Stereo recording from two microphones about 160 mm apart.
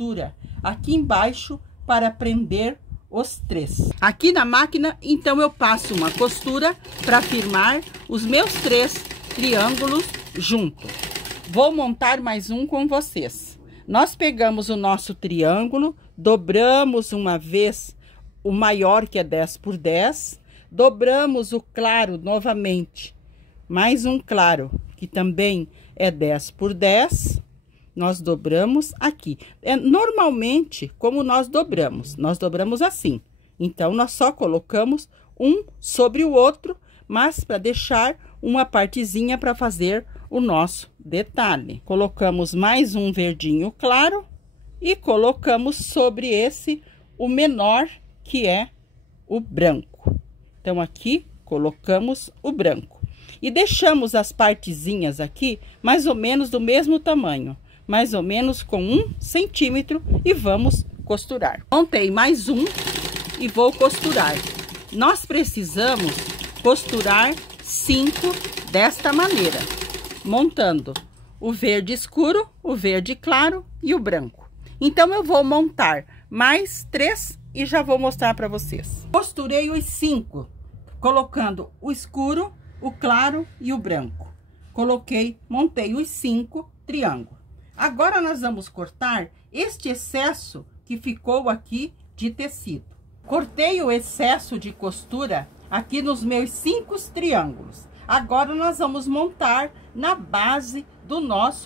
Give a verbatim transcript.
aqui embaixo para prender os três. Aqui na máquina, então, eu passo uma costura para firmar os meus três triângulos junto. Vou montar mais um com vocês. Nós pegamos o nosso triângulo, dobramos uma vez o maior, que é dez por dez, dobramos o claro novamente, mais um claro, que também é dez por dez, nós dobramos aqui. É, normalmente, como nós dobramos? Nós dobramos assim. Então, nós só colocamos um sobre o outro, mas para deixar uma partezinha para fazer o nosso detalhe. Colocamos mais um verdinho claro e colocamos sobre esse o menor, que é o branco. Então, aqui colocamos o branco. E deixamos as partezinhas aqui mais ou menos do mesmo tamanho, mais ou menos com um centímetro, e vamos costurar. Montei mais um e vou costurar. Nós precisamos costurar cinco desta maneira, montando o verde escuro, o verde claro e o branco. Então, eu vou montar mais três e já vou mostrar para vocês. Costurei os cinco, colocando o escuro, o claro e o branco. Coloquei, montei os cinco triângulos. Agora, nós vamos cortar este excesso que ficou aqui de tecido. Cortei o excesso de costura aqui nos meus cinco triângulos. Agora, nós vamos montar na base do nosso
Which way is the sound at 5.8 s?
20° left (ahead or behind).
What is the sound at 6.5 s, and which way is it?
Speech, 30° left (ahead or behind).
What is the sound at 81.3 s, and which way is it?
Speech, 45° right (ahead or behind).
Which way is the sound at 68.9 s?
15° left (ahead or behind).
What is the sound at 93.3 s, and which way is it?
Speech, 40° right (ahead or behind).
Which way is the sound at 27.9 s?
55° left (ahead or behind).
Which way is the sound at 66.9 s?
35° left (ahead or behind).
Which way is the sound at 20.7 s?
55° left (ahead or behind).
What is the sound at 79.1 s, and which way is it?
A woman's voice, 45° right (ahead or behind).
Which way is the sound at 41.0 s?
35° left (ahead or behind).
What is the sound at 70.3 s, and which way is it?
A woman's voice, 35° left (ahead or behind).